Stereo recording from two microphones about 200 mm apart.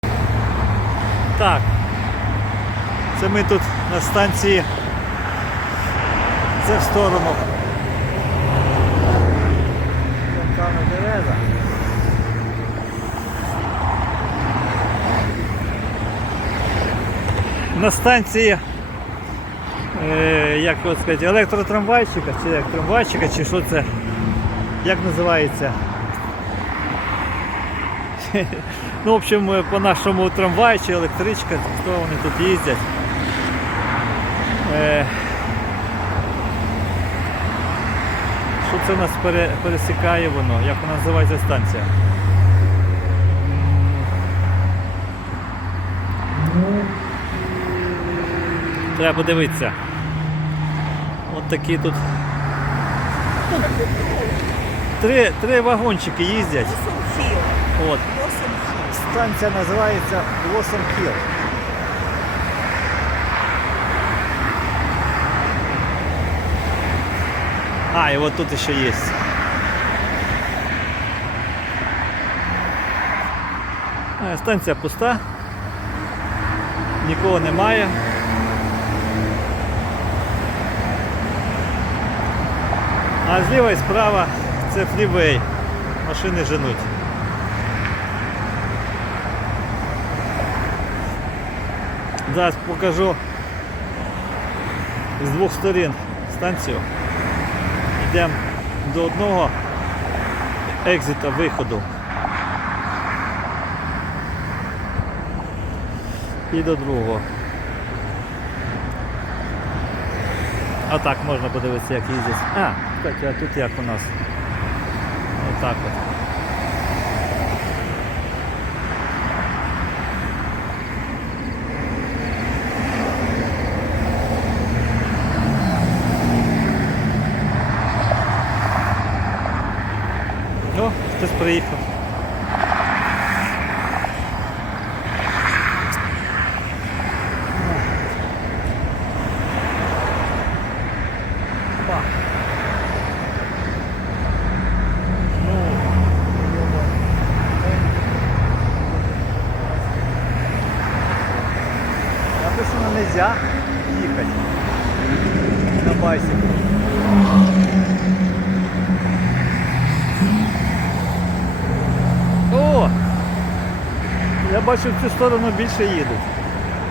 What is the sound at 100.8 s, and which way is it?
Speech, 5° right (ahead or behind).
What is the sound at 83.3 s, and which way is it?
Speech, 5° right (ahead or behind).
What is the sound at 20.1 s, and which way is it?
Speech, 5° right (ahead or behind).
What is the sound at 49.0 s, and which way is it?
Speech, 5° right (ahead or behind).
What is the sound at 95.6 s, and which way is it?
Speech, 5° right (ahead or behind).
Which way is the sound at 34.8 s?
5° right (ahead or behind).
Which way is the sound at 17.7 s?
10° right (ahead or behind).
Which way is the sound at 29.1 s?
10° right (ahead or behind).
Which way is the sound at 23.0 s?
10° right (ahead or behind).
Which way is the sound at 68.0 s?
5° left (ahead or behind).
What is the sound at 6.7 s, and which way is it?
Speech, 15° left (ahead or behind).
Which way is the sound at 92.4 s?
Centre (ahead or behind).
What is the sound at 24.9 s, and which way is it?
Speech, 10° left (ahead or behind).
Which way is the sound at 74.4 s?
5° right (ahead or behind).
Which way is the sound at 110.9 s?
5° right (ahead or behind).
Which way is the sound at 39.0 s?
10° right (ahead or behind).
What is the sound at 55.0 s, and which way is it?
Speech, 5° right (ahead or behind).